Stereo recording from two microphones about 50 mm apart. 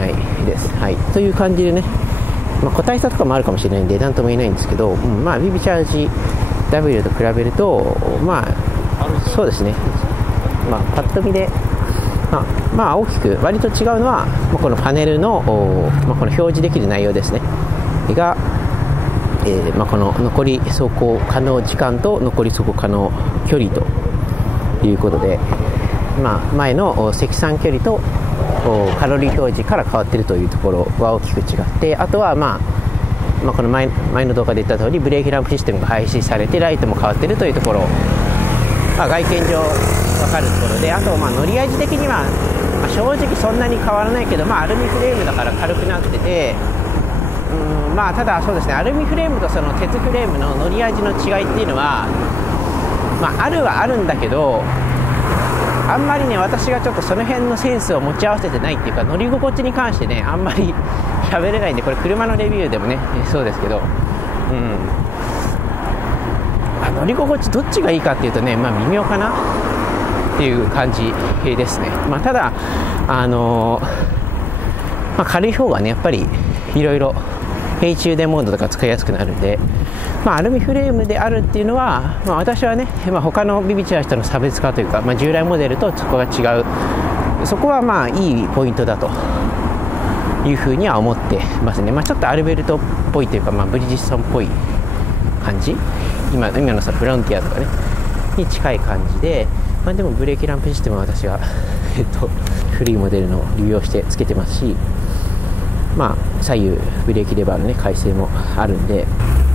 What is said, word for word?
はいです。はい。という感じでね、まあ、個体差とかもあるかもしれないんで、なんとも言えないんですけど、うん、まあ、ビビチャージ W と比べると、まあ、そうですね、まあ、パッと見で、まあ、まあ、大きく、割と違うのは、まあ、このパネルの、まあ、この表示できる内容ですね。が、えーまあ、この残り走行可能時間と残り走行可能距離ということで、まあ、前の積算距離とカロリー表示から変わっているというところは大きく違って、あとは、まあ、まあこの 前, 前の動画で言った通りブレーキランプシステムが廃止されてライトも変わっているというところ、まあ、外見上分かるところで、あとまあ乗り味的には、まあ、正直そんなに変わらないけど、まあ、アルミフレームだから軽くなってて、うん、まあ、ただそうですね、アルミフレームとその鉄フレームの乗り味の違いっていうのは、まあ、あるはあるんだけど、あんまりね、私がちょっとその辺のセンスを持ち合わせてないっていうか、乗り心地に関してね、あんまり喋れないんで、これ車のレビューでもねそうですけど、うん、あ、乗り心地どっちがいいかっていうとね、まあ微妙かなっていう感じですね。まあ、ただあのーまあ、軽い方がねやっぱりいろいろ平充電モードとか使いやすくなるんで、まあ、アルミフレームであるっていうのは、まあ、私はね、まあ、他のビビチャージとの差別化というか、まあ、従来モデルとそこが違う、そこはまあいいポイントだというふうには思ってますね。まあ、ちょっとアルベルトっぽいというか、まあ、ブリヂストンっぽい感じ、 今, 今のそのフロンティアとかねに近い感じで、まあ、でもブレーキランプシステムは私が、えっと、古いモデルの利用してつけてますし、まあ、左右ブレーキレバーの、ね、改正もあるんで、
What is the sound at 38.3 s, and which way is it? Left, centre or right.
Vehicle, right.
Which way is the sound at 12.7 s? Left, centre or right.
Right.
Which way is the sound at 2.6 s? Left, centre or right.
Right.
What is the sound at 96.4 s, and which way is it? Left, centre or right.
Speech, centre.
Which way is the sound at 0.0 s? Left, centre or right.
Right.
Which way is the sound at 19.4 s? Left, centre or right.
Right.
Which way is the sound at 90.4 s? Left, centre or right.
Centre.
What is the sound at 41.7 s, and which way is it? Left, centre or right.
Speech, right.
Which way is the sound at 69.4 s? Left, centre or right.
Right.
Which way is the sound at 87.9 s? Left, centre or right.
Right.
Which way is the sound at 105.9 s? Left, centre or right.
Right.